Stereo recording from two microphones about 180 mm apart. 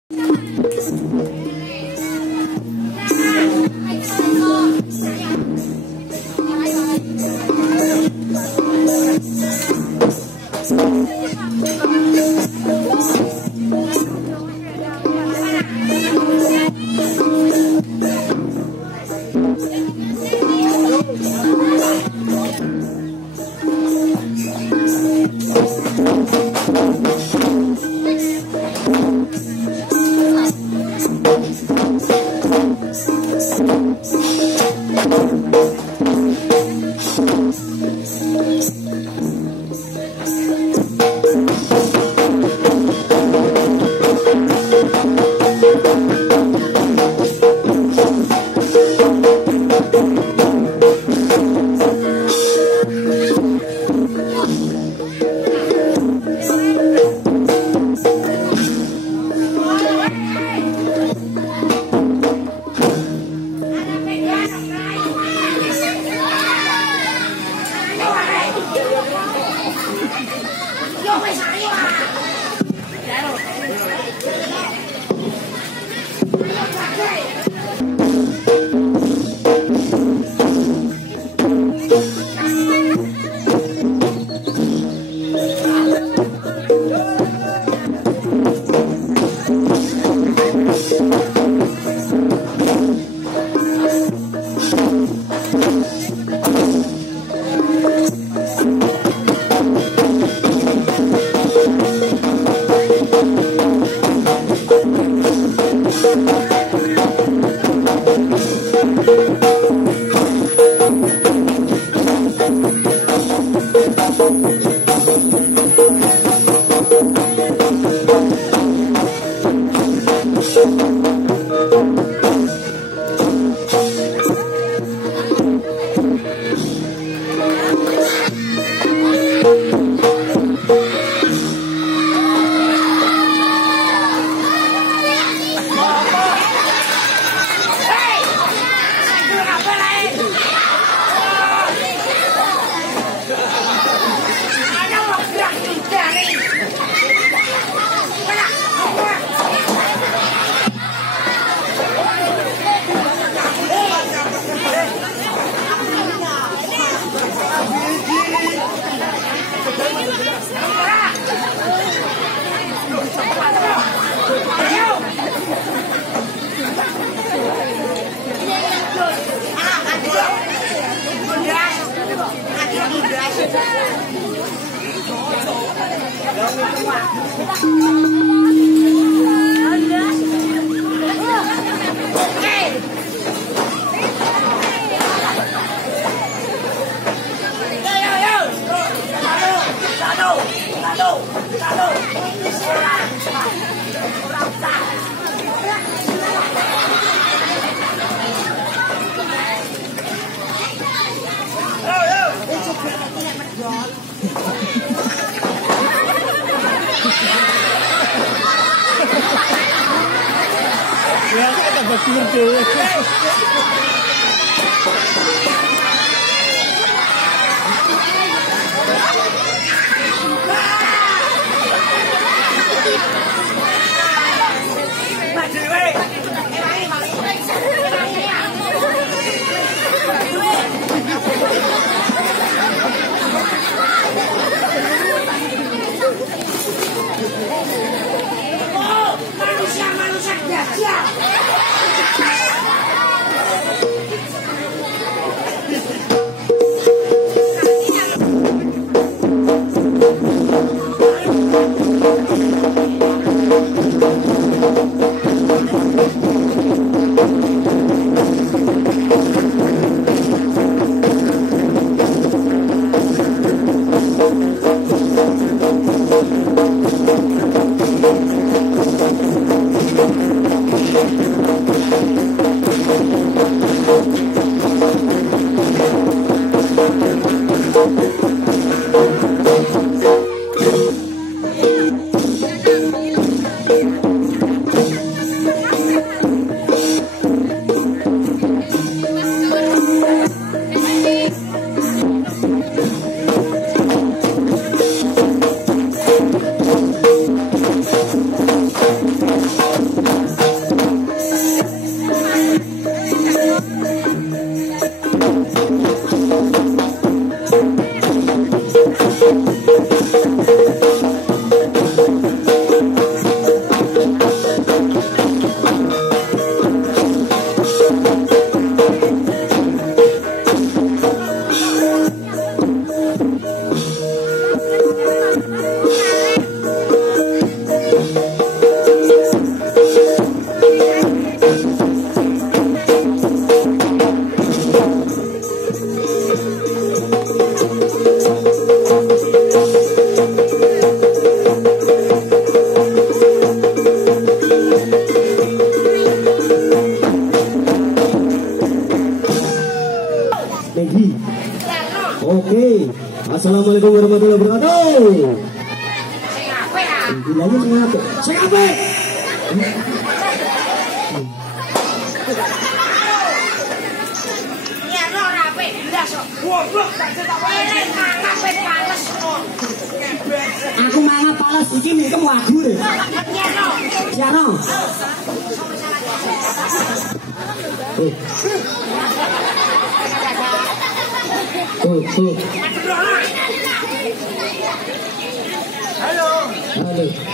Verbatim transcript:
Ya, kita bersihin dulu. Manusia-manusia dajjal. Oke, assalamualaikum warahmatullahi wabarakatuh. Bilangnya saya apa? Saya apa? Ya lo rapi, ndak sok. Goblok tak cetak wae mangap pales kok. Aku mangap pales iki mingkem wagur. Ya no. Ya no. Oh, oh. Halo. Halo.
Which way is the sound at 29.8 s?
40° left (ahead or behind).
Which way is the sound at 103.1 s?
35° left (ahead or behind).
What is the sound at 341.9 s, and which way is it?
Music, 40° left (ahead or behind).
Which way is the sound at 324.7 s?
35° left (ahead or behind).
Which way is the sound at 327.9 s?
35° left (ahead or behind).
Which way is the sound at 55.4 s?
40° left (ahead or behind).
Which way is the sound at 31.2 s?
40° left (ahead or behind).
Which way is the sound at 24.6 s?
40° left (ahead or behind).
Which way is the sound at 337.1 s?
35° left (ahead or behind).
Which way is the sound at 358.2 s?
35° left (ahead or behind).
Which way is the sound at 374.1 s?
40° left (ahead or behind).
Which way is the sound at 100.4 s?
35° left (ahead or behind).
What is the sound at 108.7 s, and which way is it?
Music, 35° left (ahead or behind).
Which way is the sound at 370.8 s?
40° left (ahead or behind).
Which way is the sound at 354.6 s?
35° left (ahead or behind).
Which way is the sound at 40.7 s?
40° left (ahead or behind).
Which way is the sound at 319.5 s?
35° left (ahead or behind).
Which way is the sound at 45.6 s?
40° left (ahead or behind).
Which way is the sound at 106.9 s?
35° left (ahead or behind).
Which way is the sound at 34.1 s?
40° left (ahead or behind).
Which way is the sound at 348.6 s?
35° left (ahead or behind).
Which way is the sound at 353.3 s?
35° left (ahead or behind).